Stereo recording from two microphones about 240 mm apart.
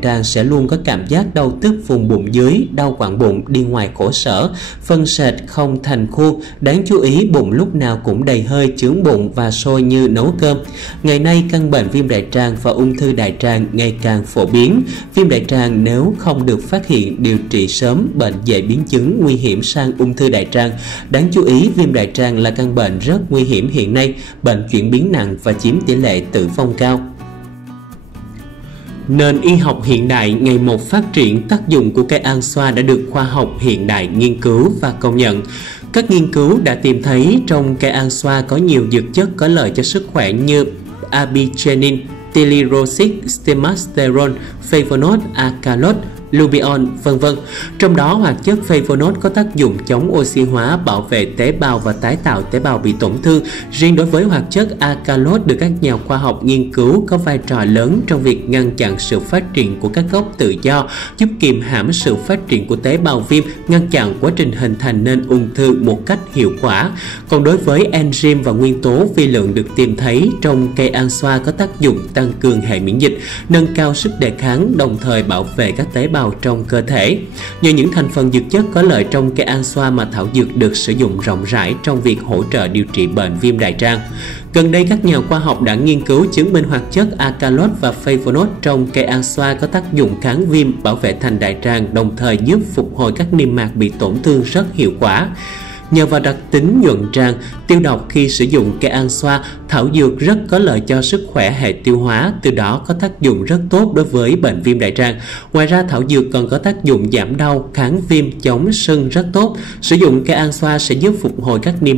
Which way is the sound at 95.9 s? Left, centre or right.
Centre.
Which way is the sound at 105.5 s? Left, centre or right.
Centre.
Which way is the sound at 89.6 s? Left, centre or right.
Centre.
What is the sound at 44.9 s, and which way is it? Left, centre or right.
Speech, centre.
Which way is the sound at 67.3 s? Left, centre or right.
Centre.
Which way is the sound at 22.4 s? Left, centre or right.
Centre.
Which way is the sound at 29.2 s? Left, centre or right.
Right.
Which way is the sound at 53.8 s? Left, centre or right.
Centre.